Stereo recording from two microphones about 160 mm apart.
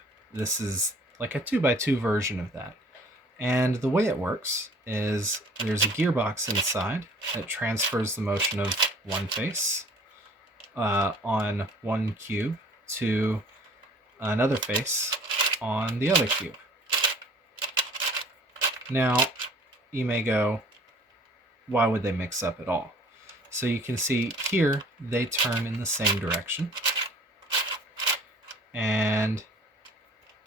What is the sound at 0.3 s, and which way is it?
Speech, 20° right (ahead or behind).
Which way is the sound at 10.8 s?
15° right (ahead or behind).